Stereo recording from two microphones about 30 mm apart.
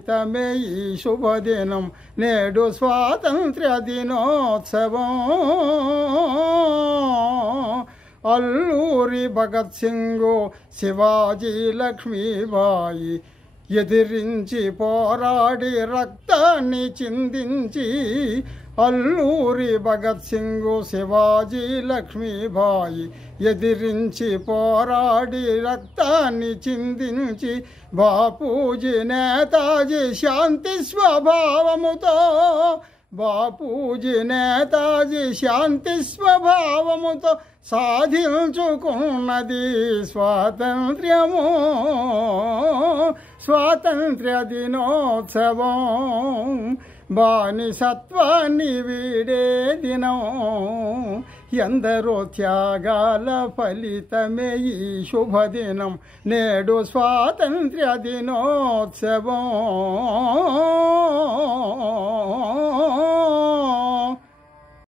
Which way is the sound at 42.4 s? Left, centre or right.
Right.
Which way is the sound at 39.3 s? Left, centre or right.
Right.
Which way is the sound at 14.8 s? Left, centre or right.
Centre.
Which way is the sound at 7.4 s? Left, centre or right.
Right.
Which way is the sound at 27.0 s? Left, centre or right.
Right.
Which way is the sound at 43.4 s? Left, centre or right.
Right.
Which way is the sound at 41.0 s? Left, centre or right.
Right.